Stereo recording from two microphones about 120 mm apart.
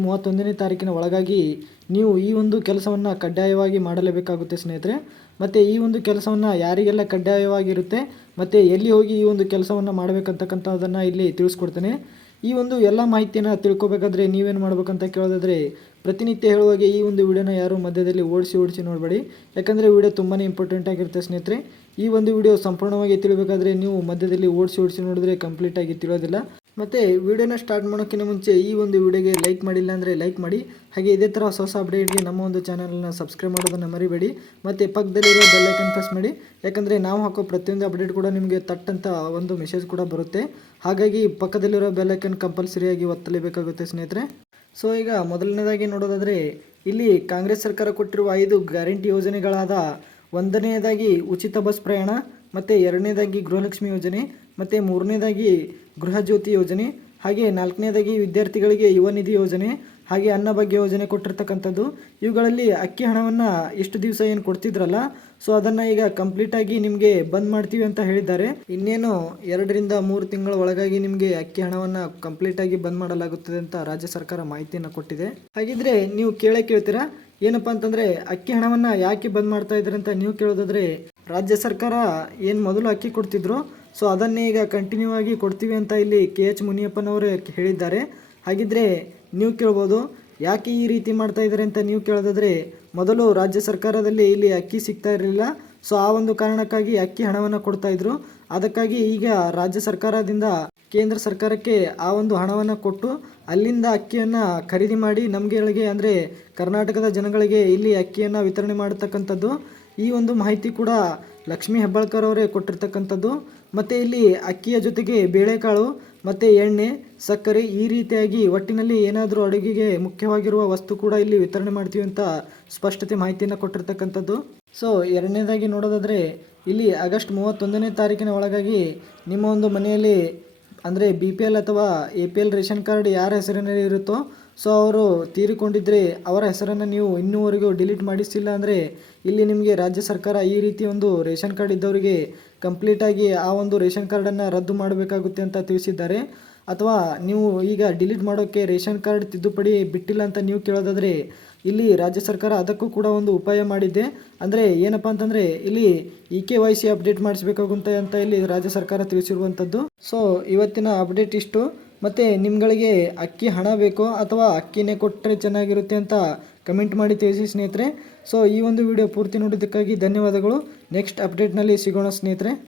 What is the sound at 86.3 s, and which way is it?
Speech, 25° left (ahead or behind).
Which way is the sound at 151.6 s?
45° left (ahead or behind).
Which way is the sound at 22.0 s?
35° left (ahead or behind).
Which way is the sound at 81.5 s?
30° left (ahead or behind).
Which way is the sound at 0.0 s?
35° left (ahead or behind).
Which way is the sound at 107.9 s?
35° left (ahead or behind).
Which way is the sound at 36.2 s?
35° left (ahead or behind).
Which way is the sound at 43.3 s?
35° left (ahead or behind).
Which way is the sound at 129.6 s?
40° left (ahead or behind).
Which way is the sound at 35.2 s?
Centre (ahead or behind).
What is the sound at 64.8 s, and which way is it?
Speech, 45° left (ahead or behind).